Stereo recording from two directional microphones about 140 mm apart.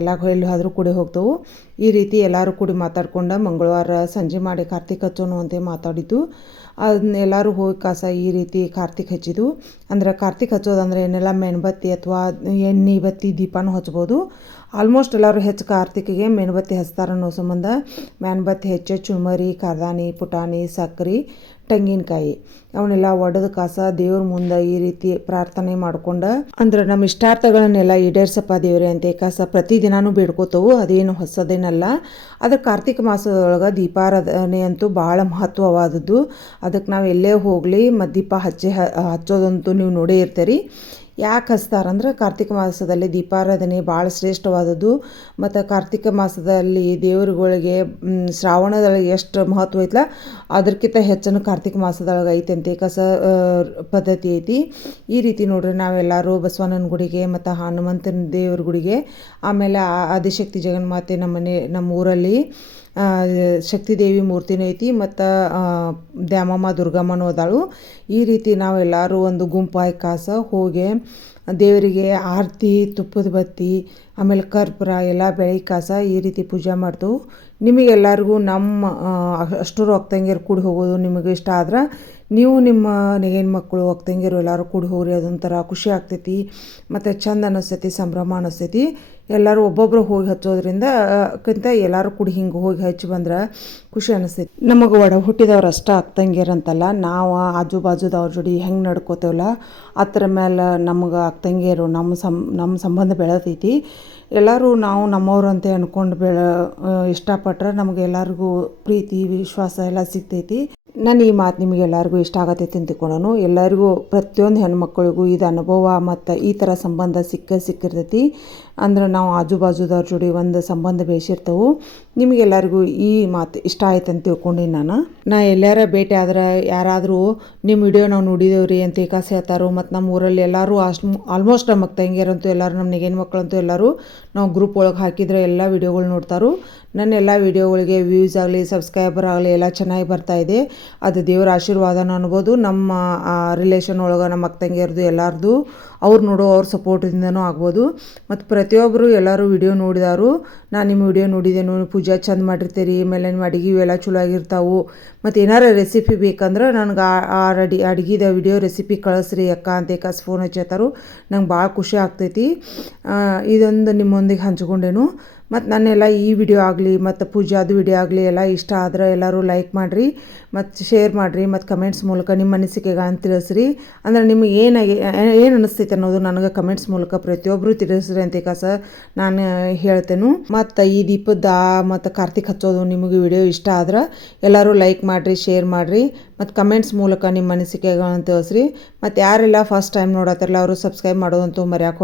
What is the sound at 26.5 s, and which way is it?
Speech, 50° left (ahead or behind).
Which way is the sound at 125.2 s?
40° left (ahead or behind).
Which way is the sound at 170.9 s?
20° left (ahead or behind).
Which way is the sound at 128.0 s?
30° left (ahead or behind).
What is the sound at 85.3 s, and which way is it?
A woman's voice, 15° left (ahead or behind).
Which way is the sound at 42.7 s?
25° left (ahead or behind).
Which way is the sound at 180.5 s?
30° left (ahead or behind).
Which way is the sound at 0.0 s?
30° left (ahead or behind).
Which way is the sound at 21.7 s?
30° left (ahead or behind).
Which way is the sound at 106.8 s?
25° left (ahead or behind).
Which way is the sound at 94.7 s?
45° left (ahead or behind).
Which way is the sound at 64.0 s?
25° left (ahead or behind).